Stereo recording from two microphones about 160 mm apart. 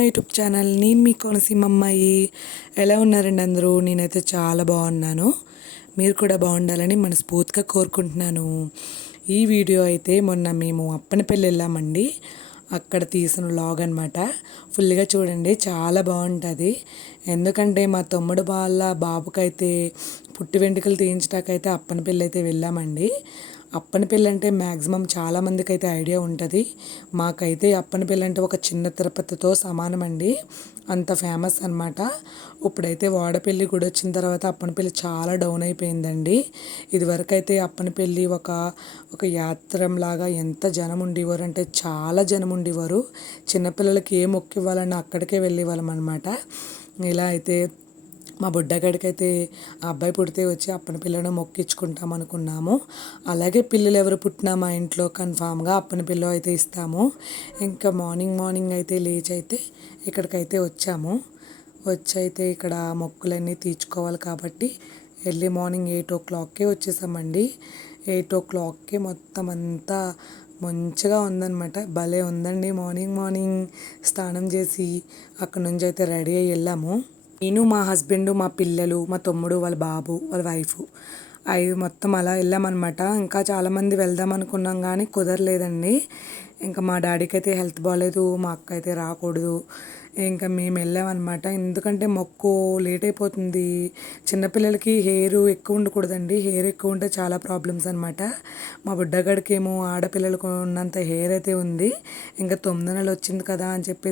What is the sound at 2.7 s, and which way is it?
Speech, 50° left (ahead or behind).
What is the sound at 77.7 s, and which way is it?
Music, 20° left (ahead or behind).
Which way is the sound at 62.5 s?
25° left (ahead or behind).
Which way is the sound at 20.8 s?
35° left (ahead or behind).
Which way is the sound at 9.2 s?
40° left (ahead or behind).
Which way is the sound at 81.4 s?
20° left (ahead or behind).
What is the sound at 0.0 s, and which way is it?
Speech, 60° left (ahead or behind).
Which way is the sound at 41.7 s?
30° left (ahead or behind).